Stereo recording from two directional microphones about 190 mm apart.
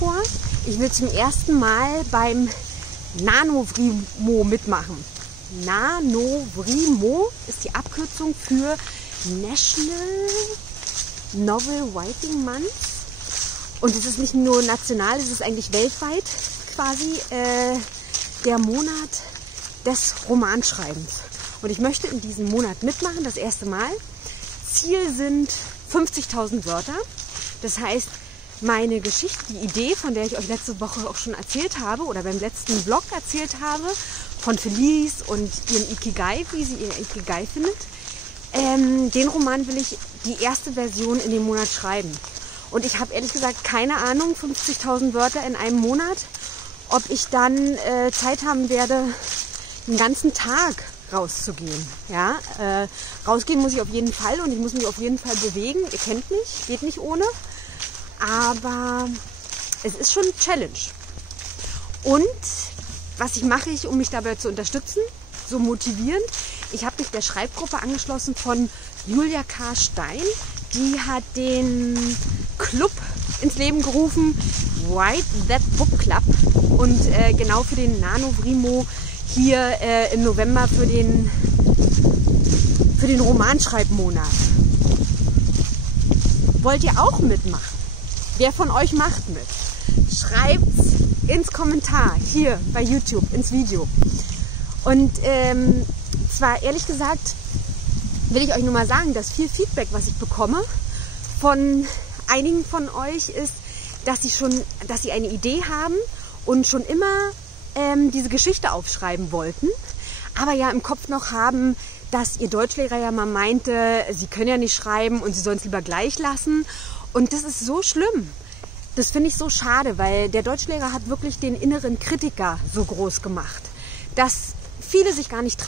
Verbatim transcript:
Ich will zum ersten Mal beim NaNoWriMo mitmachen. NaNoWriMo ist die Abkürzung für National Novel Writing Month. Und es ist nicht nur national, es ist eigentlich weltweit quasi äh, der Monat des Romanschreibens. Und ich möchte in diesem Monat mitmachen, das erste Mal. Ziel sind fünfzigtausend Wörter. Das heißt, meine Geschichte, die Idee, von der ich euch letzte Woche auch schon erzählt habe oder beim letzten Vlog erzählt habe, von Felice und ihrem Ikigai, wie sie ihr Ikigai findet, ähm, den Roman will ich die erste Version in dem Monat schreiben. Und ich habe ehrlich gesagt keine Ahnung, fünfzigtausend Wörter in einem Monat, ob ich dann äh, Zeit haben werde, einen ganzen Tag rauszugehen. Ja? Äh, rausgehen muss ich auf jeden Fall und ich muss mich auf jeden Fall bewegen. Ihr kennt mich, geht nicht ohne. Aber es ist schon eine Challenge. Und was ich mache ich, um mich dabei zu unterstützen, so motivierend, ich habe mich der Schreibgruppe angeschlossen von Julia K. Stein. Die hat den Club ins Leben gerufen, Write That Book Club. Und äh, genau für den NaNoWriMo hier äh, im November für den, für den Romanschreibmonat. Wollt ihr auch mitmachen? Wer von euch macht mit? Schreibt's ins Kommentar, hier bei YouTube, ins Video. Und ähm, zwar ehrlich gesagt, will ich euch nur mal sagen, dass viel Feedback, was ich bekomme von einigen von euch, ist, dass sie schon, dass sie eine Idee haben und schon immer ähm, diese Geschichte aufschreiben wollten, aber ja im Kopf noch haben, dass ihr Deutschlehrer ja mal meinte, sie können ja nicht schreiben und sie sollen es lieber gleich lassen. Und das ist so schlimm. Das finde ich so schade, weil der Deutschlehrer hat wirklich den inneren Kritiker so groß gemacht, dass viele sich gar nicht trauen.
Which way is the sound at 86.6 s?
20° right (ahead or behind).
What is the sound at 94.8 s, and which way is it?
Speech, 20° right (ahead or behind).